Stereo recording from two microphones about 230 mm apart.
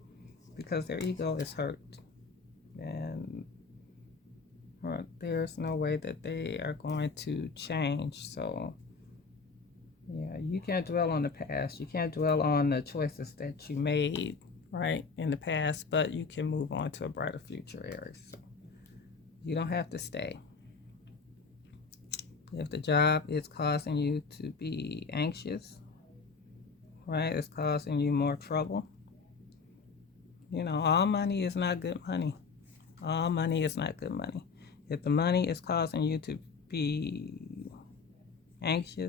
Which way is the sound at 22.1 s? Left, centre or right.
Left.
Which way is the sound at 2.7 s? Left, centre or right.
Left.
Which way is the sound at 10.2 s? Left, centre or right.
Left.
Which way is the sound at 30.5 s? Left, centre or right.
Left.